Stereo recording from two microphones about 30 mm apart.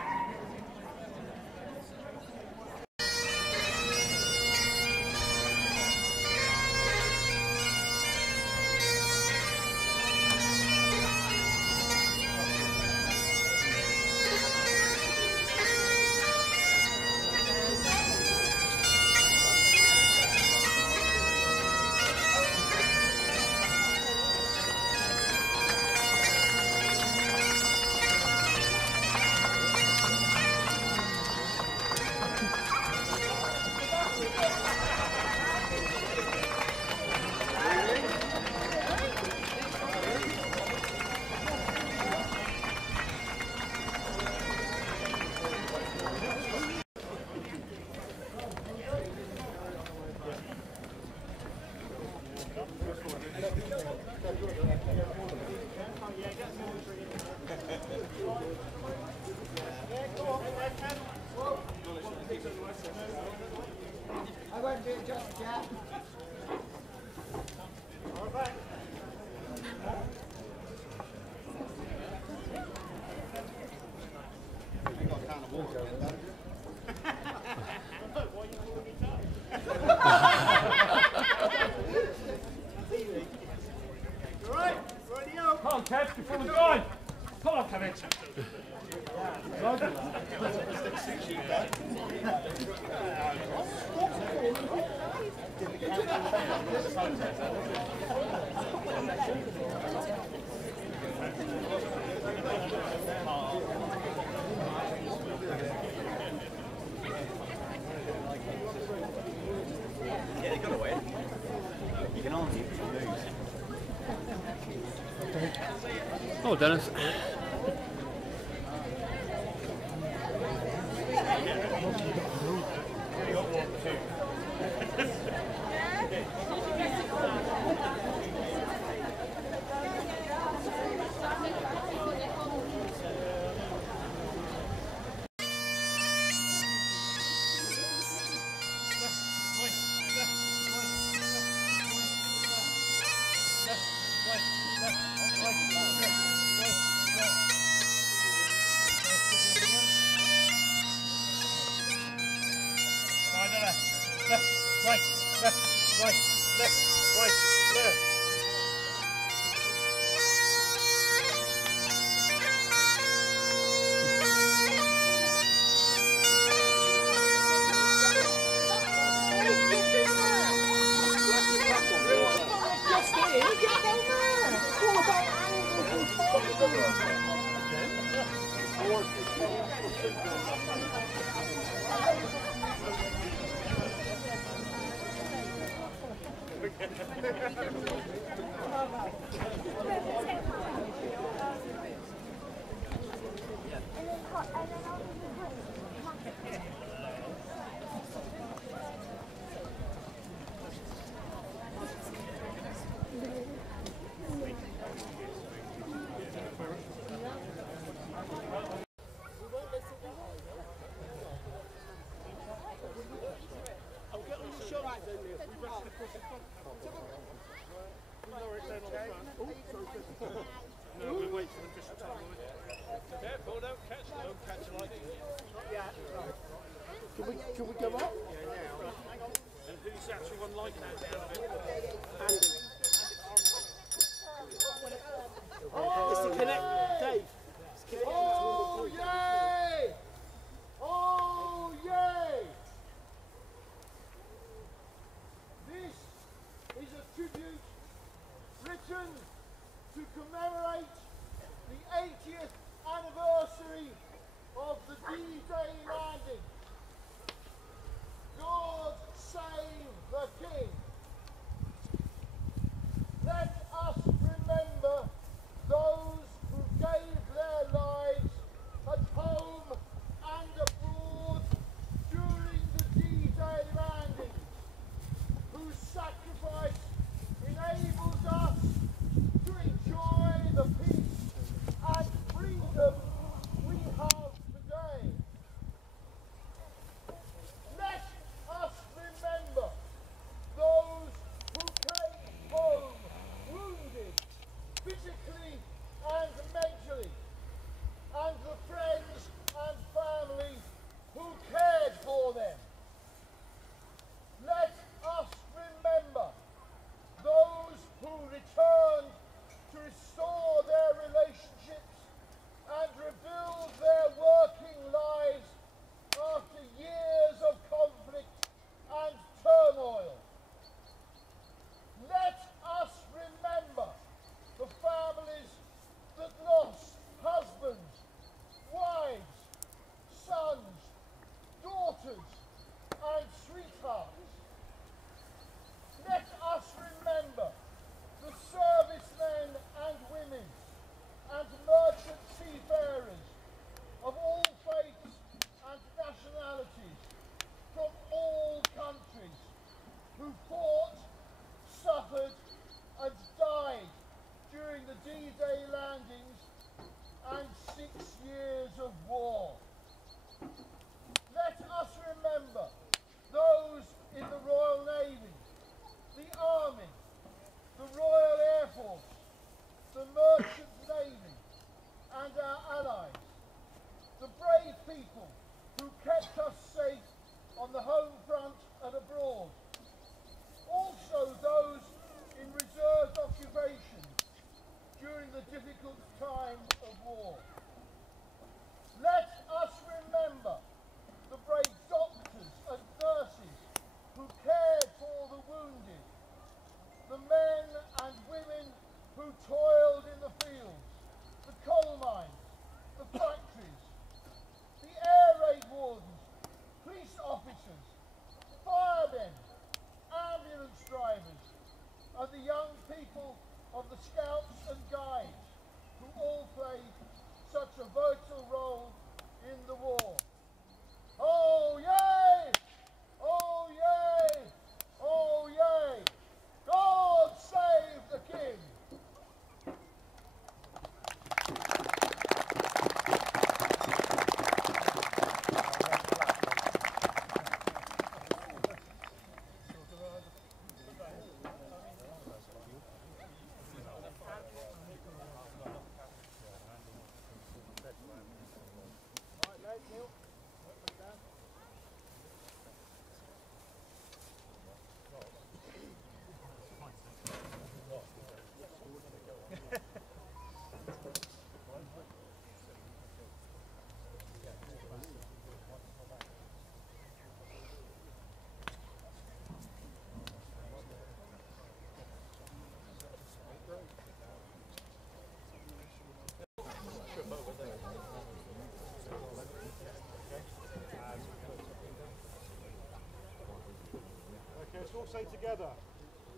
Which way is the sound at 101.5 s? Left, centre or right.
Centre.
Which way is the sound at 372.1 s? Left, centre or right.
Centre.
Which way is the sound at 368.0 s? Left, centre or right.
Centre.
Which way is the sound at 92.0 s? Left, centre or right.
Centre.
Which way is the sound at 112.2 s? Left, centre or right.
Centre.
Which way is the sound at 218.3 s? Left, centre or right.
Centre.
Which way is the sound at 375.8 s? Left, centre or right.
Centre.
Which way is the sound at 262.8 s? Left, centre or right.
Centre.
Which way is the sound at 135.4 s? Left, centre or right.
Centre.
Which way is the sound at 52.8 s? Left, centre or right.
Centre.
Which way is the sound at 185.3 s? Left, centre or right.
Centre.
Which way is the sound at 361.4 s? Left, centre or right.
Centre.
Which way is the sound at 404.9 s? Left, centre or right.
Centre.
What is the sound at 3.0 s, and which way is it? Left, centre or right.
Bagpipes, centre.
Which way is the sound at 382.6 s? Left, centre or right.
Centre.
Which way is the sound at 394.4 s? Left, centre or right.
Centre.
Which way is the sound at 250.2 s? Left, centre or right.
Centre.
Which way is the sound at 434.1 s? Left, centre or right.
Centre.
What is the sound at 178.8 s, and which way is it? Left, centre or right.
Music, centre.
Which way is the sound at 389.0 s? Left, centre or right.
Centre.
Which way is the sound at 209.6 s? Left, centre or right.
Centre.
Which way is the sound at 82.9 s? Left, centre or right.
Centre.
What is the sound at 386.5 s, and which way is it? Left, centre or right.
Speech, centre.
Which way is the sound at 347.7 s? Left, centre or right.
Centre.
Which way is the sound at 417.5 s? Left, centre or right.
Centre.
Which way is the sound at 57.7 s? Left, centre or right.
Centre.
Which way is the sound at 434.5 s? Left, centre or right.
Centre.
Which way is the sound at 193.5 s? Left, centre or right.
Centre.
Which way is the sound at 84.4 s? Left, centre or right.
Centre.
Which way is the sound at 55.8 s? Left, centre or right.
Centre.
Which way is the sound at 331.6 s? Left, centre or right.
Centre.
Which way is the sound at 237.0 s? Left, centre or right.
Centre.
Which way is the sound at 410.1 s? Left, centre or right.
Centre.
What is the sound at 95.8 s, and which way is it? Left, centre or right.
Chatter, centre.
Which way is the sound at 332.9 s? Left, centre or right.
Centre.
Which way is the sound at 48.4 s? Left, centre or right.
Centre.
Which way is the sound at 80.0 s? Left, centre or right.
Centre.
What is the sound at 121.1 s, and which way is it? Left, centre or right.
Chatter, centre.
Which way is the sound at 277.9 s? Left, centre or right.
Centre.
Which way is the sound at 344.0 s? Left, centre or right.
Centre.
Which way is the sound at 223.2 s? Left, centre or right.
Centre.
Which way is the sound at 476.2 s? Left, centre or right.
Centre.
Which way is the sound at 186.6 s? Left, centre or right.
Centre.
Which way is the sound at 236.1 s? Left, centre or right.
Centre.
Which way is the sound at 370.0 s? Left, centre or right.
Centre.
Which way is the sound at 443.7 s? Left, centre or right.
Centre.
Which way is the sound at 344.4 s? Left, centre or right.
Centre.